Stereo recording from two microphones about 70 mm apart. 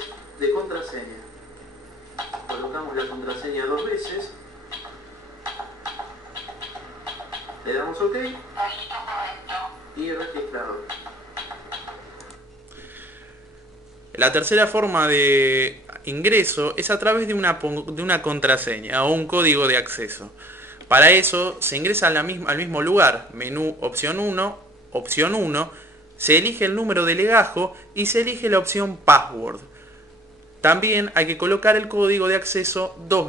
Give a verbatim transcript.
de contraseña. Colocamos la contraseña dos veces, le damos OK y registrado. La tercera forma de ingreso es a través de una, de una contraseña o un código de acceso. Para eso se ingresa a la misma, al mismo lugar, menú opción uno, opción uno, se elige el número de legajo y se elige la opción password. También hay que colocar el código de acceso dos veces.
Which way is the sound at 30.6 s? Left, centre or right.
Right.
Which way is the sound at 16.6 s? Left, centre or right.
Right.